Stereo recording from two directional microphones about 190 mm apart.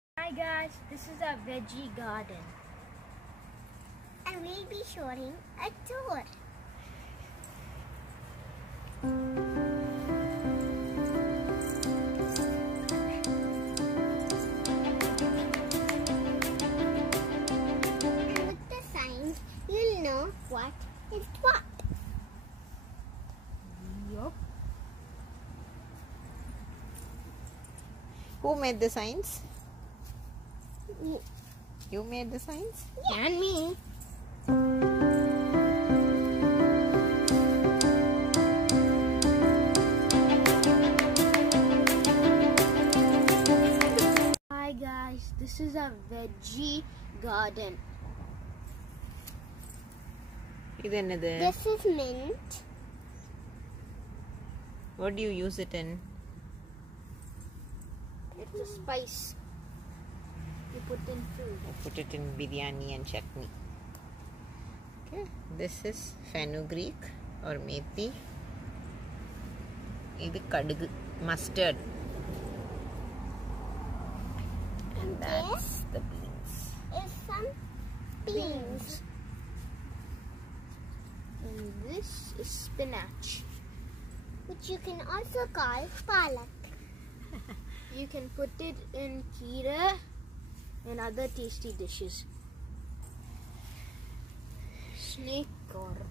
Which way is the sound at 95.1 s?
30° right (ahead or behind).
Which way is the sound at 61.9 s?
5° right (ahead or behind).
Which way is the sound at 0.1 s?
10° right (ahead or behind).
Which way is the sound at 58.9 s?
15° right (ahead or behind).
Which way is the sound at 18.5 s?
45° right (ahead or behind).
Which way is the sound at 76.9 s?
20° left (ahead or behind).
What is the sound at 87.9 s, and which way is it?
A child's voice, 15° right (ahead or behind).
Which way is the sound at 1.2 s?
5° right (ahead or behind).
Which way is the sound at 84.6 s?
20° left (ahead or behind).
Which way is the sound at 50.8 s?
5° right (ahead or behind).